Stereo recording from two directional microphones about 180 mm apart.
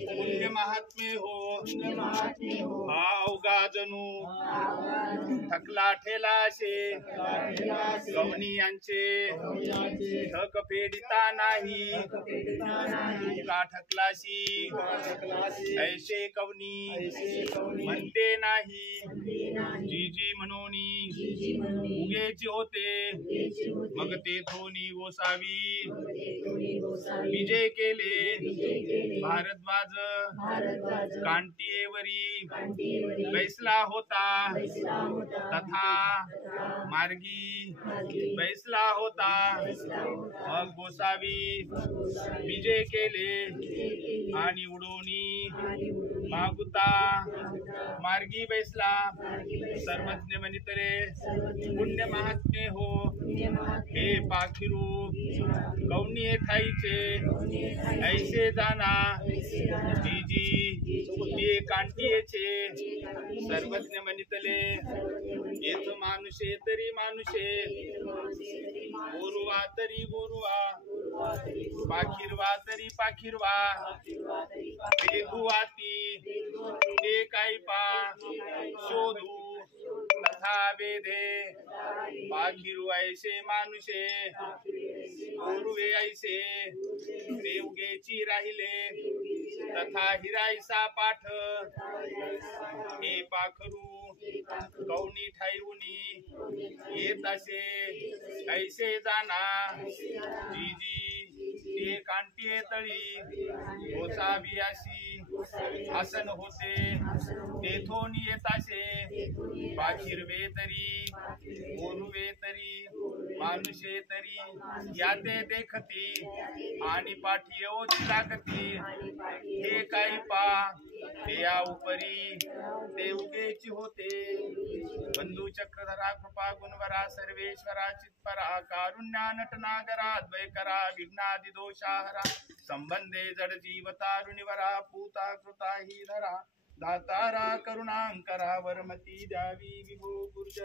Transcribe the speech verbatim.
पुण्य महात्म्य हो अवघा जणू थकला ठेलाशे गवणी यांचे थक फेडिता नाही का ठकलाशी ऐशे कवनी म्हणते नाही जी जी म्हणोनी उगेची होते मग ते थोनी गोसावी विजय केले भारद्वाज कांटीएवरी बैसला होता तथा मार्गी बैसला होता मग गोसावी विजय केले आणि उडोनी मागुता मार्गी बैसला सर्वज्ञ मनितरे पुण्य महात्म्य हो हे पाखिरू कवनी ठाईचे ऐसे जाना जी जी कांटीचे सर्वज्ञ मनितले येथ मानुषे तरी मानुषे गोरुवा तरी गोरुवा पाखिरवा तरी पाखिरवा वेगुवाती ते कायपा शोधू तथा वेदे पाखिरू ऐसे मानुषे गोरुवे ऐसे देवगेची राहिले तथा हिरायसा पाठ हे पाखरू कवनी ठाईवनी येत असे ऐसे जाना जी जी ते कांटीये तळी गोसावी अशी आसन होते तेथून येत असे पाखिरवे तरी गोरुवे तरी मानुषे तरी याते देखती आणि पाठी येऊची लागती हे काही पा ते या उपरी ते उगेची होते बंधू चक्रधरा कृपा गुणवरा सर्वेश्वरा चित्परा कारुण्या नटनागरा द्वैकरा विघ्नादि दोषाहरा संबंधे जड जीवतारुणिवरा पूता कृता ही धरा दातारा करुणांकरा वरमती द्यावी विभो गुरुज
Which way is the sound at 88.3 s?
25° right (ahead or behind).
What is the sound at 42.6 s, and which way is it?
Mantra, 5° left (ahead or behind).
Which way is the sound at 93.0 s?
35° right (ahead or behind).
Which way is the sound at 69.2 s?
65° right (ahead or behind).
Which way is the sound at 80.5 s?
10° right (ahead or behind).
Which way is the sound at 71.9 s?
10° right (ahead or behind).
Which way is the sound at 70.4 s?
40° right (ahead or behind).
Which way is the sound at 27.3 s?
Centre (ahead or behind).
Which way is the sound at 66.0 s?
60° right (ahead or behind).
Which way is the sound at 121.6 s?
15° right (ahead or behind).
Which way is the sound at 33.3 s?
5° right (ahead or behind).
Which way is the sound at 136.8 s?
15° right (ahead or behind).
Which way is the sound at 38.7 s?
15° right (ahead or behind).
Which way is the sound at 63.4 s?
35° right (ahead or behind).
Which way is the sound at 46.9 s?
10° left (ahead or behind).